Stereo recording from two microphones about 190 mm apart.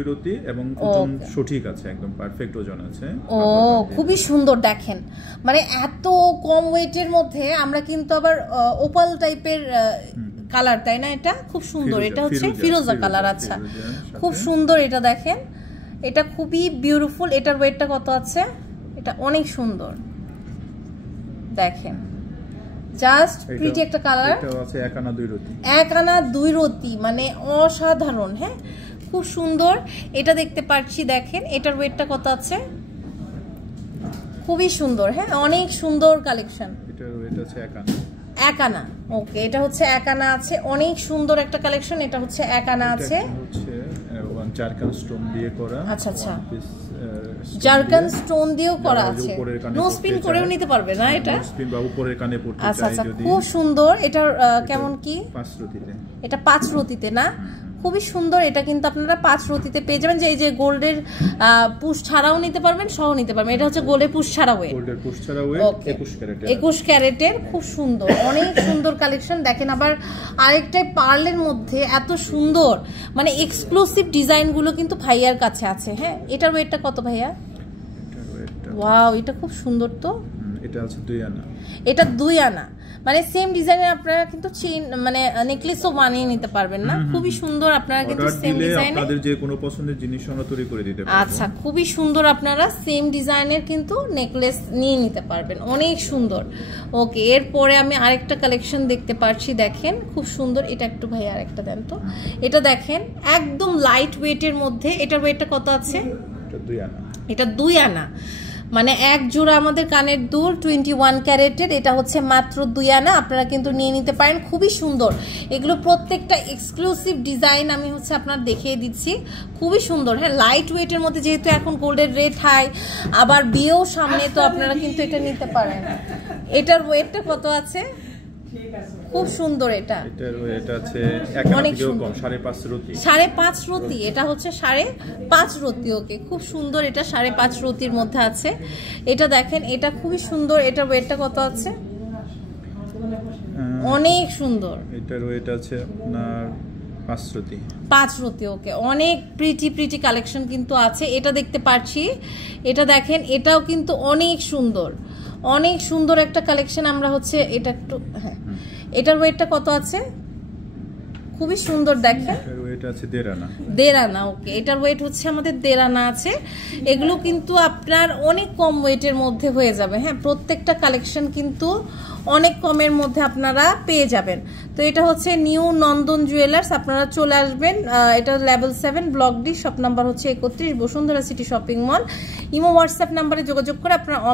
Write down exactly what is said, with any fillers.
বিরতি এবং ওজন সঠিক আছে, একদম পারফেক্ট ওজন আছে। ও খুবই সুন্দর, দেখেন মানে এত কম ওয়েটের মধ্যে আমরা কিন্তু আবার ওপাল টাইপের কালার, তাই না? এটা খুব সুন্দর, এটা হচ্ছে ফিরোজা কালার। আচ্ছা খুব সুন্দর, এটা দেখেন এটা খুবই বিউটিফুল। এটার ওয়েটটা কত আছে? এটা অনেক সুন্দর, দেখেন জাস্ট প্রিটি একটা কালার। এটা আছে এক আনা দুই রতি, এক আনা দুই রতি মানে অসাধারণ। হ্যাঁ খুব সুন্দর, এটা দেখতে পাচ্ছি। দেখেন এটার ওয়েটটা কত আছে? খুবই সুন্দর, হ্যাঁ অনেক সুন্দর কালেকশন। এটার ওয়েট আছে এক আনা, এক আনা। ওকে এটা হচ্ছে এক আনা আছে, অনেক সুন্দর একটা কালেকশন। এটা হচ্ছে এক আনা আছে, হচ্ছে জারকান স্টোন দিয়ে করা। আচ্ছা আচ্ছা জারকান স্টোন দিয়েও করা আছে, নো স্পিন করেও নিতে পারবে না এটা? স্পিন বা উপরের কানে পড়তে চাই যদি। আচ্ছা আচ্ছা খুব সুন্দর। এটা কেমন কি? পাঁচ রতিতে। এটা পাঁচ রতিতে না? খুবই সুন্দর। এটা কিন্তু আপনারা পাঁচ রতিতে পেয়ে যাবেন। যে এই যে গোল্ডের পুশ ছাড়াও নিতে পারবেন, সহ নিতে পারবেন। এটা হচ্ছে গোল্ডের পুশ ছাড়া ওয়েট, গোল্ডের পুশ ছাড়া ওয়েট একুশ ক্যারেটের, একুশ ক্যারেটের খুব সুন্দর, অনেক সুন্দর কালেকশন। দেখেন আবার আরেকটাই পার্লের মধ্যে এত সুন্দর মানে এক্সক্লুসিভ ডিজাইনগুলো কিন্তু ভাইয়ার কাছে আছে। হ্যাঁ এটার ওয়েটটা কত ভাইয়া? এটার ওয়েটটা ওয়াও, এটা খুব সুন্দর। তো এটা আছে দুই আনা, এটা দুই আনা মানে সেম ডিজাইনের আপনারা কিন্তু চেইন মানে নেকলেসও বানিয়ে নিতে পারবেন না? খুবই সুন্দর। আপনারা কিন্তু সেম ডিজাইনে আপনাদের যে কোনো পছন্দের জিনিস আমরা তৈরি করে দিতে পারবো। আচ্ছা খুবই সুন্দর, আপনারা সেম ডিজাইনের কিন্তু নেকলেস নিয়ে নিতে পারবেন, অনেক সুন্দর। ওকে এরপরে আমি আরেকটা কালেকশন দেখতে পাচ্ছি, দেখেন খুব সুন্দর। এটা একটু ভাই আরেকটা দেন তো। এটা দেখেন একদম লাইট ওয়েটের মধ্যে। এটার ওয়েটটা কত আছে? এটা দুই আনা, এটা দুই আনা মানে এক জোড়া আমাদের কানের দুল টোয়েন্টি ওয়ান ক্যারেটের। এটা হচ্ছে মাত্র দুই আনা, আপনারা কিন্তু নিয়ে নিতে পারেন। খুবই সুন্দর, এগুলো প্রত্যেকটা এক্সক্লুসিভ ডিজাইন আমি হচ্ছে আপনার দেখিয়ে দিচ্ছি। খুবই সুন্দর, হ্যাঁ লাইট ওয়েটের মধ্যে, যেহেতু এখন গোল্ডের রেট হাই, আবার বিয়েও সামনে, তো আপনারা কিন্তু এটা নিতে পারেন। এটার ওয়েটটা কত আছে? খুব সুন্দর। এটা এটা আছে অনেক কম, সাড়ে পাঁচ রতি, সাড়ে পাঁচ রতি। এটা হচ্ছে সাড়ে পাঁচ রতি। ওকে খুব সুন্দর, এটা সাড়ে পাঁচ রতির মধ্যে আছে। এটা দেখেন এটা খুবই সুন্দর। এটার ওয়েটটা কত আছে? অনেক সুন্দর। এটার ওয়েট আছে আপনার পাঁচ রতি, পাঁচ রতি। ওকে অনেক প্রিটি প্রিটি কালেকশন কিন্তু আছে। এটা দেখতে পাচ্ছি, এটা দেখেন এটাও কিন্তু অনেক সুন্দর, অনেক সুন্দর একটা কালেকশন। আমরা হচ্ছে এটা একটু, হ্যাঁ এটার ওয়েটটা কত আছে? খুবই সুন্দর, দেখেন এটার ওয়েট আছে দেড় আনা, দেড় আনা। ওকে এটার ওয়েট হচ্ছে আমাদের দেড় আনা আছে। এগুলো কিন্তু আপনার অনেক কম ওয়েটের মধ্যে হয়ে যাবে। হ্যাঁ প্রত্যেকটা কালেকশন কিন্তু অনেক কমের মধ্যে আপনারা পেয়ে যাবেন। তো এটা হচ্ছে নিউ নন্দন জুয়েলার্স, আপনারা চলে আসবেন। এটা level seven, block D, shop number হচ্ছে একত্রিশ, Bashundhara city shopping mall. Imo WhatsApp নাম্বারে যোগাযোগ করে আপনারা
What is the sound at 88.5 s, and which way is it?
A woman's voice, 10° left (ahead or behind).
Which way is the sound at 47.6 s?
20° left (ahead or behind).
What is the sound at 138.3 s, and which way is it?
A woman's voice, 30° left (ahead or behind).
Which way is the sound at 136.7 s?
35° left (ahead or behind).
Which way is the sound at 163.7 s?
25° left (ahead or behind).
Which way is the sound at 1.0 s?
Centre (ahead or behind).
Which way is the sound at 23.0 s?
15° left (ahead or behind).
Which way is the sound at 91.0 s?
35° left (ahead or behind).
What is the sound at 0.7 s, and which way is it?
A woman's voice, 15° left (ahead or behind).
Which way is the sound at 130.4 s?
5° right (ahead or behind).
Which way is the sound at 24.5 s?
15° right (ahead or behind).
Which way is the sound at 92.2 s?
35° left (ahead or behind).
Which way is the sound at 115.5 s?
25° left (ahead or behind).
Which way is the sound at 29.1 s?
40° left (ahead or behind).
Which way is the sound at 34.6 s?
20° left (ahead or behind).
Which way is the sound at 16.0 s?
15° left (ahead or behind).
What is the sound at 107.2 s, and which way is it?
A woman's voice, 35° left (ahead or behind).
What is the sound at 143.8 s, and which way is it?
A woman's voice, 20° left (ahead or behind).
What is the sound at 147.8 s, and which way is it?
A woman's voice, 25° left (ahead or behind).